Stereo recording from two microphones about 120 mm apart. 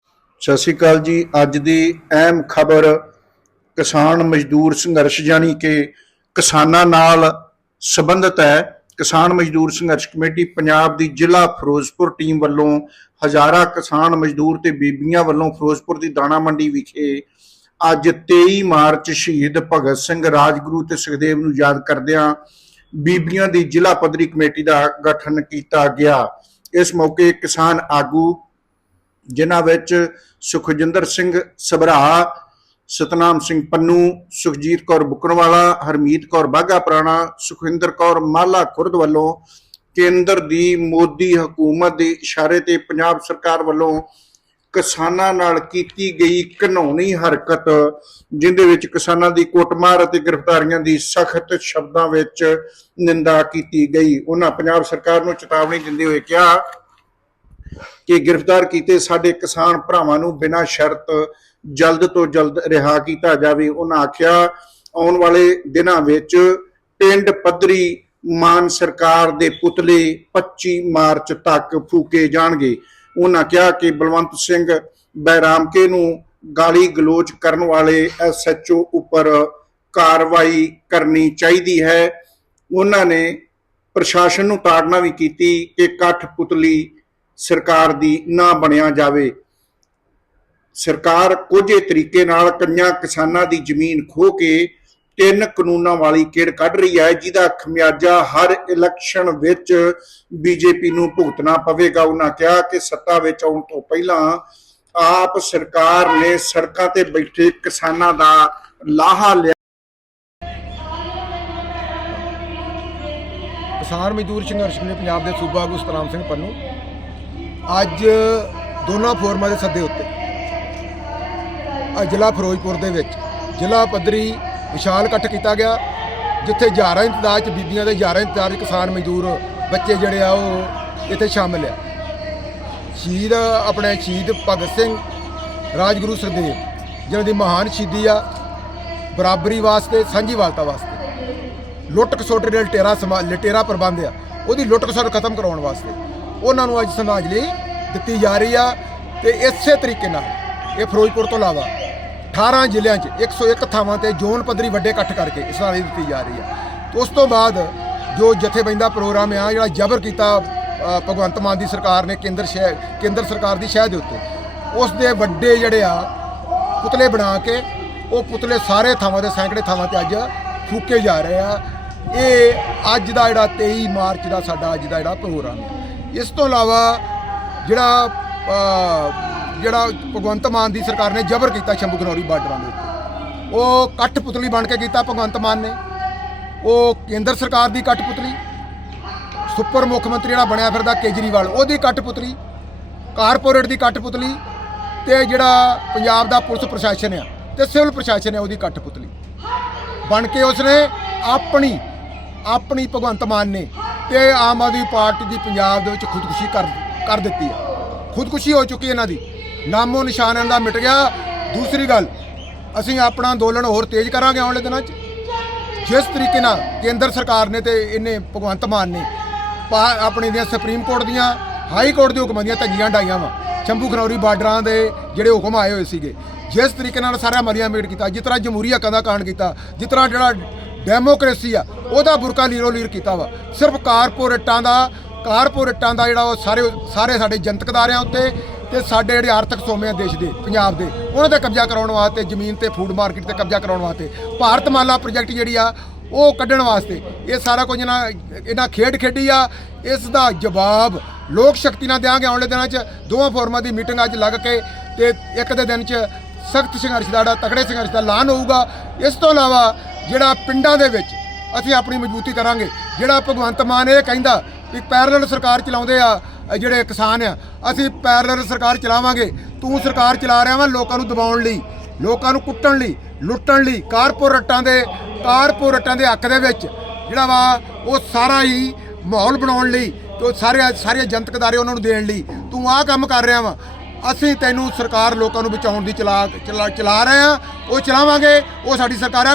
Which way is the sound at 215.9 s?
Centre (ahead or behind).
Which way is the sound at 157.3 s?
10° left (ahead or behind).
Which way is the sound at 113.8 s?
10° left (ahead or behind).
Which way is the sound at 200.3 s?
5° left (ahead or behind).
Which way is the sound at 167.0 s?
5° left (ahead or behind).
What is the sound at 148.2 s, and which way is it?
A man's voice, 5° left (ahead or behind).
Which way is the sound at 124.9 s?
10° left (ahead or behind).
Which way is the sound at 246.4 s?
10° left (ahead or behind).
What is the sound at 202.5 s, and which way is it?
A man's voice, 5° left (ahead or behind).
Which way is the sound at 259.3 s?
5° left (ahead or behind).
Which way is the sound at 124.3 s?
45° left (ahead or behind).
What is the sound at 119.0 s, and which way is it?
A man's voice, 40° left (ahead or behind).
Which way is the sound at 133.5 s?
5° left (ahead or behind).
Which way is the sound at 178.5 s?
5° left (ahead or behind).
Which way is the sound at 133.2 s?
5° left (ahead or behind).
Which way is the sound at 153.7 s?
10° left (ahead or behind).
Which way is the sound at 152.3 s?
5° left (ahead or behind).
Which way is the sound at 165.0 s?
10° left (ahead or behind).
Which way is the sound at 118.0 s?
10° left (ahead or behind).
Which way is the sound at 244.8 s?
5° left (ahead or behind).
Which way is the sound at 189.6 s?
5° left (ahead or behind).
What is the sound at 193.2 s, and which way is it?
A man's voice, 5° left (ahead or behind).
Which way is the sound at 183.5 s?
5° left (ahead or behind).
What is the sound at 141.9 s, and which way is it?
A man's voice, 10° left (ahead or behind).